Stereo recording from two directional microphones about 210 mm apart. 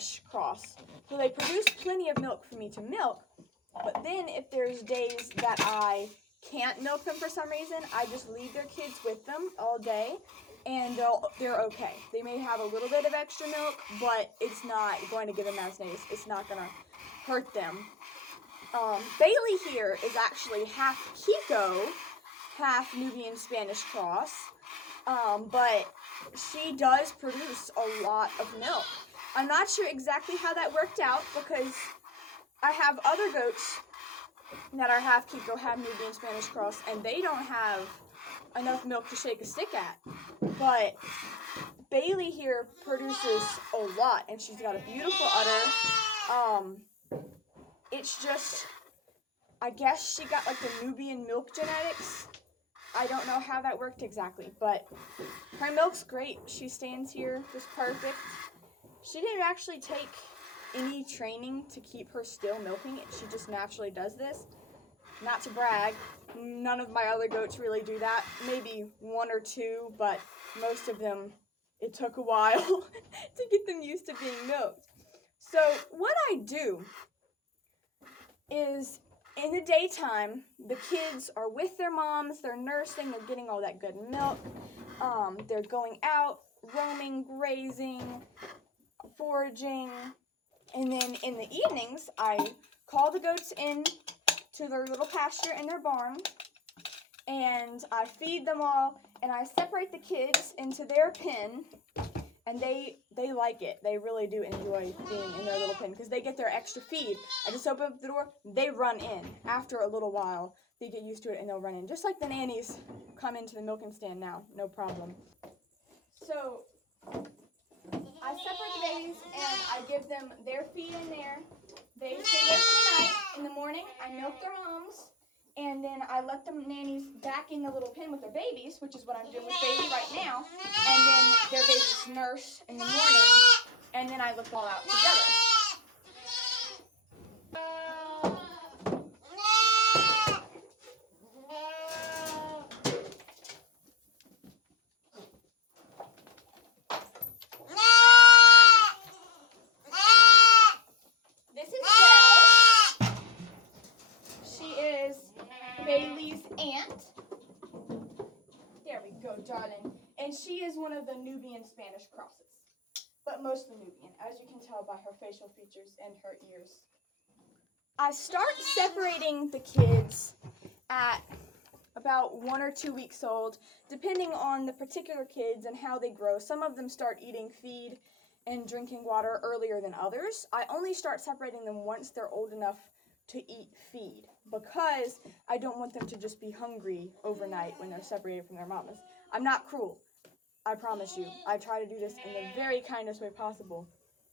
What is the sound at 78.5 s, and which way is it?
Speech, 10° left (ahead or behind).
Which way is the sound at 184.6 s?
10° left (ahead or behind).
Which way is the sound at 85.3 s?
15° left (ahead or behind).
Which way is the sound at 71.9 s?
10° left (ahead or behind).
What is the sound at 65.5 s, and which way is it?
Speech, 10° left (ahead or behind).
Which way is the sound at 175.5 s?
15° left (ahead or behind).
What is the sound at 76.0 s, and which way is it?
Speech, 15° left (ahead or behind).